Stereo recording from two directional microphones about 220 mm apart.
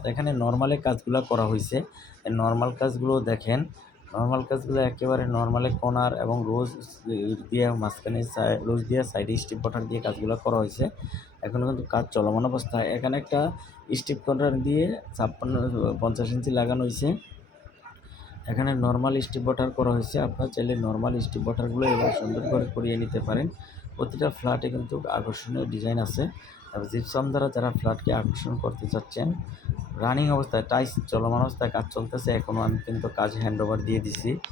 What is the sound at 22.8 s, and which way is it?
Speech, 15° left (ahead or behind).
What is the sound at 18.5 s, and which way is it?
Speech, 15° left (ahead or behind).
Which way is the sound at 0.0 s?
15° left (ahead or behind).